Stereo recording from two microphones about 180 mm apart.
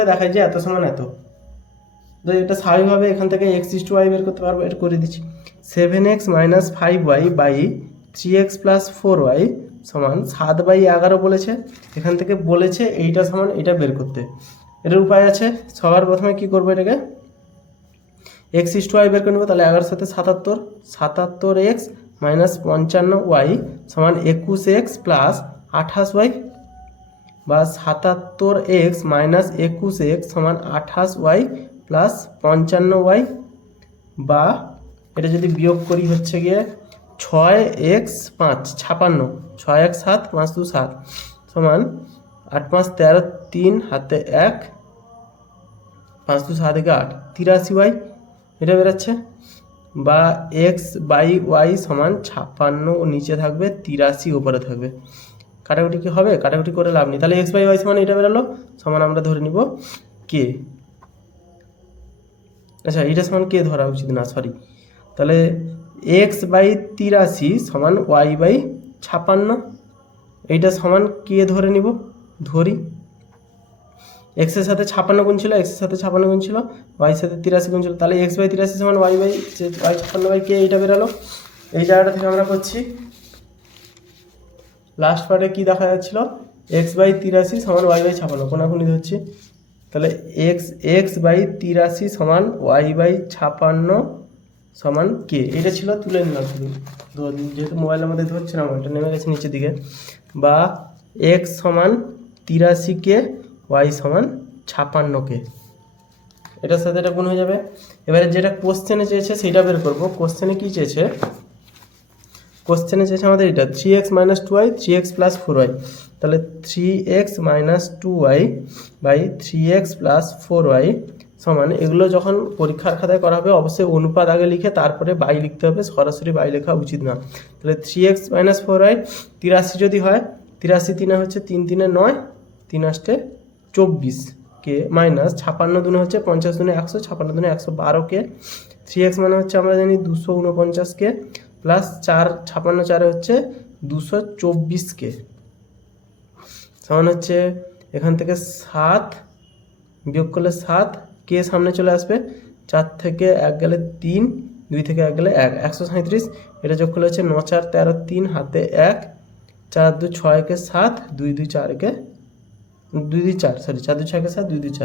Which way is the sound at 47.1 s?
45° left (ahead or behind).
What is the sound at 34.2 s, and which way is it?
Speech, 45° left (ahead or behind).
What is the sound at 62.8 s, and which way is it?
Speech, 45° left (ahead or behind).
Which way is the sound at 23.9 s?
45° left (ahead or behind).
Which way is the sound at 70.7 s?
40° left (ahead or behind).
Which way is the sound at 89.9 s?
45° left (ahead or behind).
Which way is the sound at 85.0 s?
30° left (ahead or behind).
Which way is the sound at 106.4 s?
30° left (ahead or behind).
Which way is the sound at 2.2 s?
45° left (ahead or behind).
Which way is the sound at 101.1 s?
55° left (ahead or behind).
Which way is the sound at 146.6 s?
50° left (ahead or behind).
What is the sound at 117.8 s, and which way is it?
Speech, 55° left (ahead or behind).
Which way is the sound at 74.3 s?
40° left (ahead or behind).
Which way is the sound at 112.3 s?
35° left (ahead or behind).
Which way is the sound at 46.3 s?
50° left (ahead or behind).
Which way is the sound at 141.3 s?
50° left (ahead or behind).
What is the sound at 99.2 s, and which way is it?
Speech, 50° left (ahead or behind).